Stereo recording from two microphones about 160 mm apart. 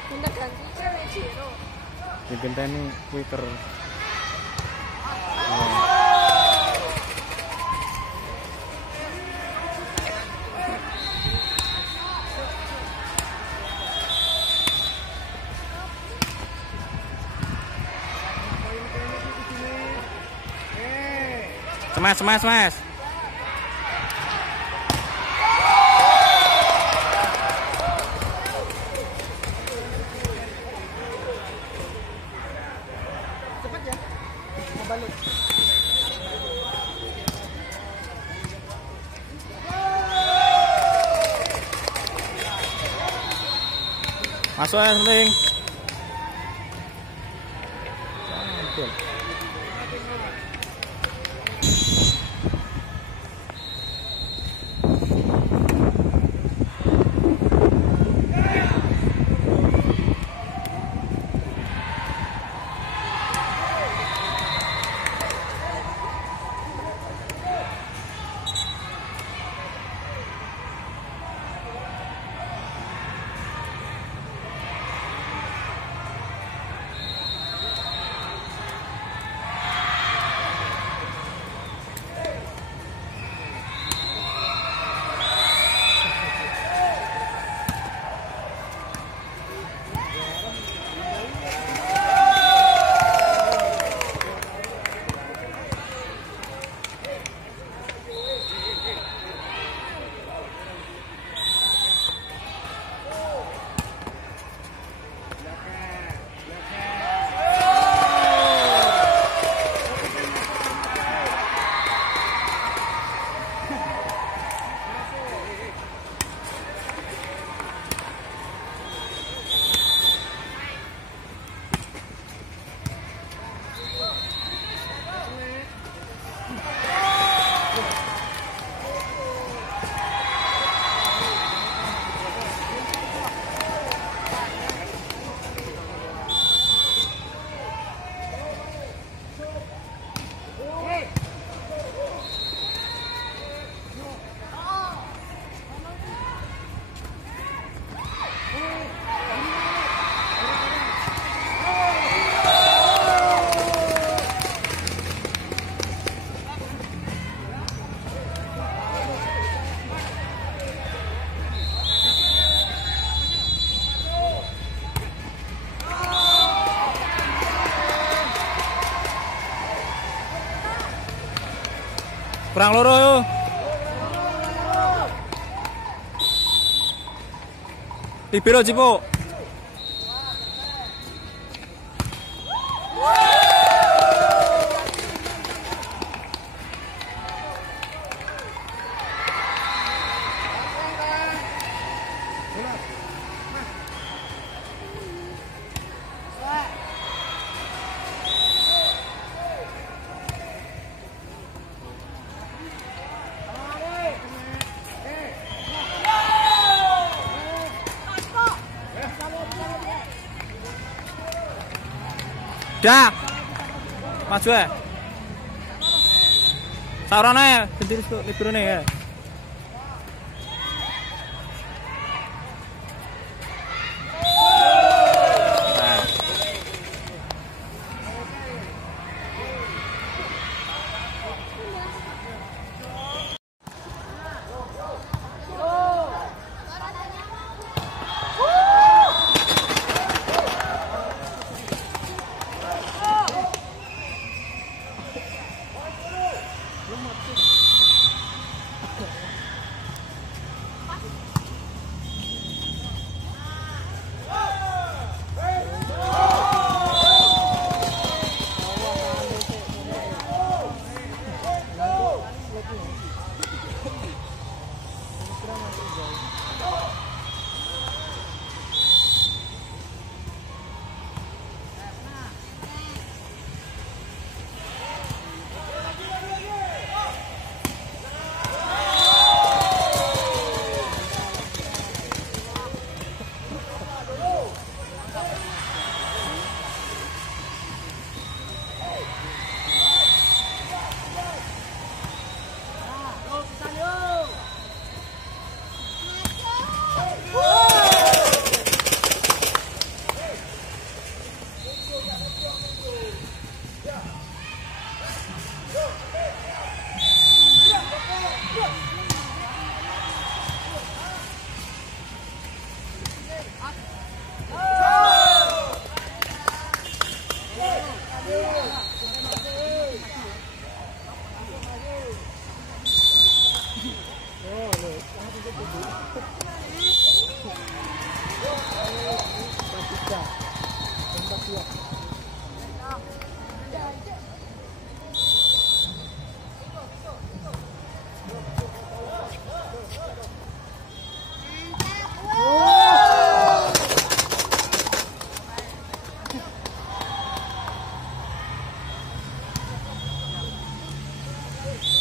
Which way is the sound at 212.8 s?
20° left (ahead or behind).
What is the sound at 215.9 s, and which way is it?
Fire alarm, 10° left (ahead or behind).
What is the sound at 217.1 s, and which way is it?
Speech, 15° left (ahead or behind).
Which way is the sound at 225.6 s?
15° left (ahead or behind).